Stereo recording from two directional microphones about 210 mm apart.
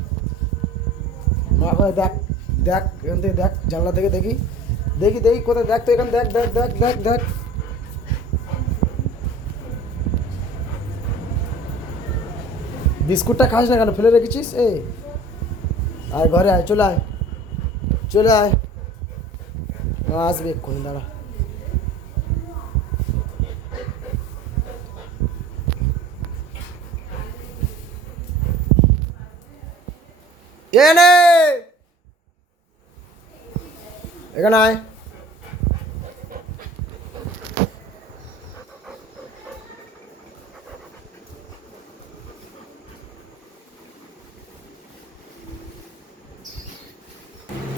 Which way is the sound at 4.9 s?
20° left (ahead or behind).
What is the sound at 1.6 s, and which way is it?
Speech, 5° left (ahead or behind).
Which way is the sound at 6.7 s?
30° left (ahead or behind).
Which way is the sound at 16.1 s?
20° left (ahead or behind).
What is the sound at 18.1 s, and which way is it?
Speech, 15° left (ahead or behind).